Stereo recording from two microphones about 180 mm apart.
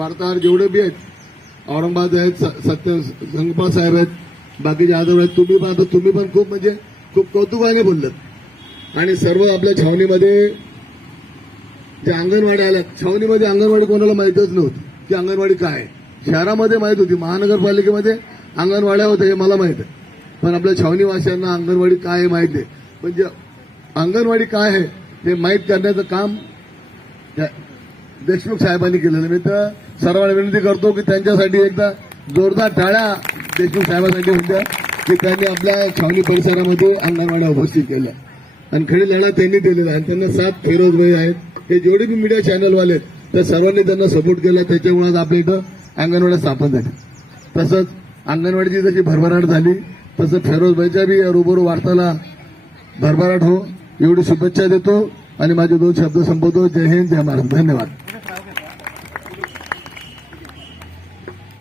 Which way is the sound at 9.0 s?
90° right.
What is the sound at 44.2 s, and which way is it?
A man's voice, 75° right (ahead or behind).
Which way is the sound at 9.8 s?
50° right (ahead or behind).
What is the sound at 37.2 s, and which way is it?
Speech, 30° right (ahead or behind).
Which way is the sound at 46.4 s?
Centre (ahead or behind).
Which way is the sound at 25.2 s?
10° right (ahead or behind).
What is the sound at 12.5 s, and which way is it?
A man's voice, 40° right (ahead or behind).